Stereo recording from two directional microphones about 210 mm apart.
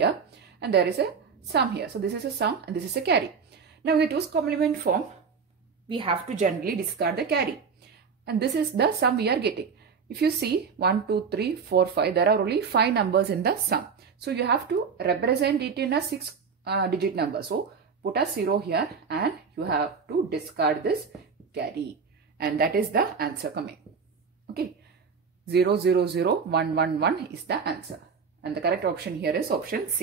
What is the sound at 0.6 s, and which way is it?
A woman's voice, 55° right (ahead or behind).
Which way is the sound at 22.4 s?
45° right (ahead or behind).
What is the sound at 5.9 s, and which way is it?
A woman's voice, 25° right (ahead or behind).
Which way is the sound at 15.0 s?
50° right (ahead or behind).